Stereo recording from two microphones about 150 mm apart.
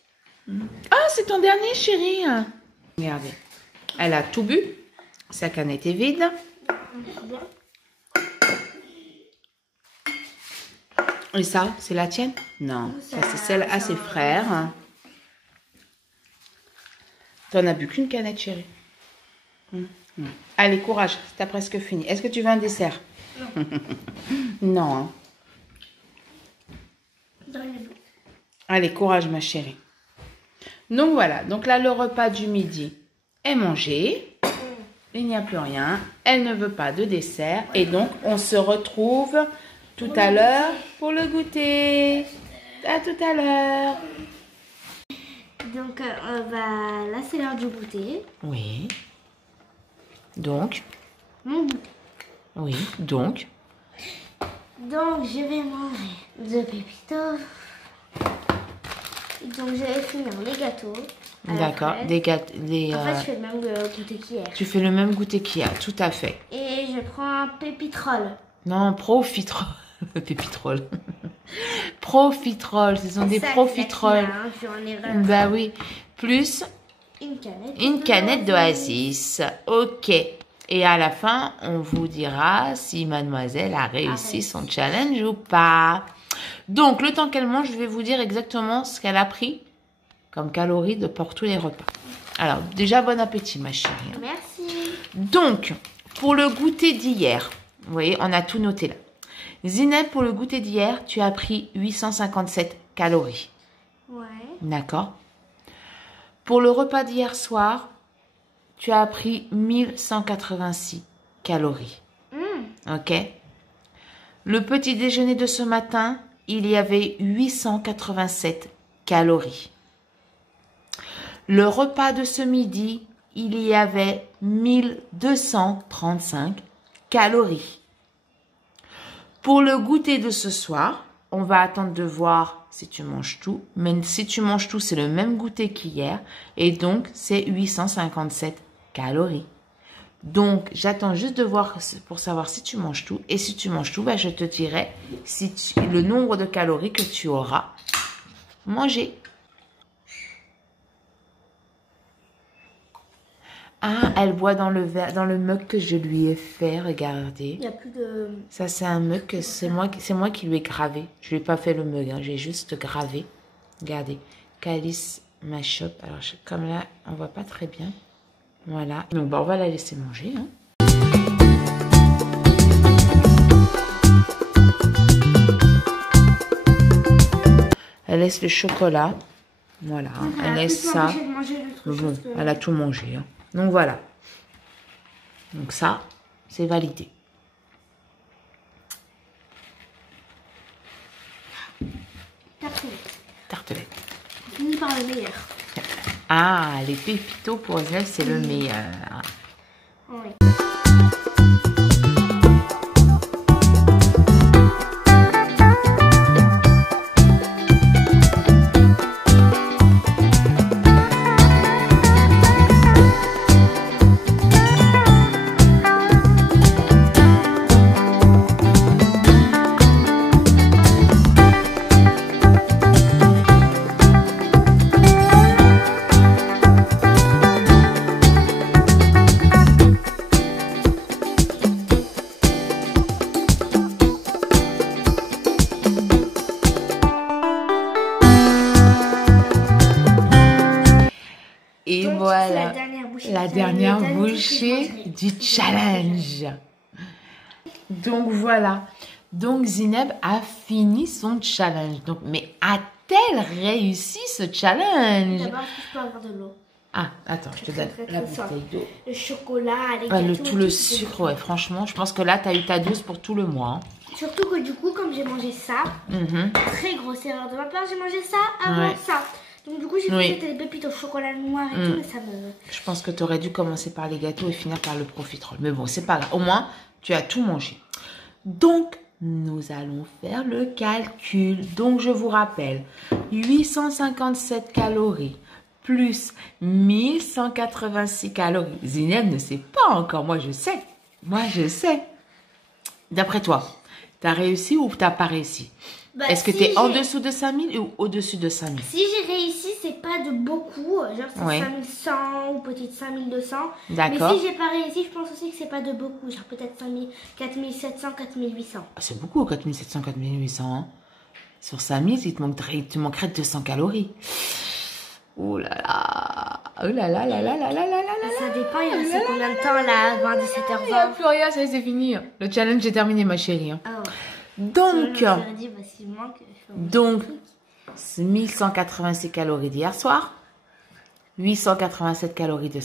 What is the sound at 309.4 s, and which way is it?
Speech, 5° right (ahead or behind).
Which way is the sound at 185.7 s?
5° right (ahead or behind).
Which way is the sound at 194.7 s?
5° left (ahead or behind).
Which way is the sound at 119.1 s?
Centre (ahead or behind).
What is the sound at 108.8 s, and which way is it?
A woman's voice, 10° right (ahead or behind).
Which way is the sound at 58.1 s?
Centre (ahead or behind).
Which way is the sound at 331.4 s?
15° right (ahead or behind).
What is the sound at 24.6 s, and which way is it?
A woman's voice, 15° left (ahead or behind).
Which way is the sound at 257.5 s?
15° right (ahead or behind).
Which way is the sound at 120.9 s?
10° right (ahead or behind).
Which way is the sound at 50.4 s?
Centre (ahead or behind).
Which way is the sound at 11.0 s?
5° right (ahead or behind).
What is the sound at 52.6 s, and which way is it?
Speech, centre (ahead or behind).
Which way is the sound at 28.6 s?
Centre (ahead or behind).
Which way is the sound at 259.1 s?
5° right (ahead or behind).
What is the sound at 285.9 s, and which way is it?
A woman's voice, 10° right (ahead or behind).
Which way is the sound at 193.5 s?
Centre (ahead or behind).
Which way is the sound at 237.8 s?
Centre (ahead or behind).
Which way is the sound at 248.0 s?
15° left (ahead or behind).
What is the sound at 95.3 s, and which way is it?
A woman's voice, 5° right (ahead or behind).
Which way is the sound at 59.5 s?
5° right (ahead or behind).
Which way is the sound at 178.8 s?
Centre (ahead or behind).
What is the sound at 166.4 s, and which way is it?
A woman's voice, 5° left (ahead or behind).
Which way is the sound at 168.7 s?
Centre (ahead or behind).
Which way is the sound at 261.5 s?
Centre (ahead or behind).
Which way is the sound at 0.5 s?
Centre (ahead or behind).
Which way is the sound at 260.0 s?
15° right (ahead or behind).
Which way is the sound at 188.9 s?
15° right (ahead or behind).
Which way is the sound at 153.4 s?
Centre (ahead or behind).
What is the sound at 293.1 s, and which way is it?
A woman's voice, centre (ahead or behind).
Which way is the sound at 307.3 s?
5° right (ahead or behind).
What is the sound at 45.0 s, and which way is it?
Speech, centre (ahead or behind).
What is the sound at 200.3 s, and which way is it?
Music, centre (ahead or behind).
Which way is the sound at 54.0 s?
5° right (ahead or behind).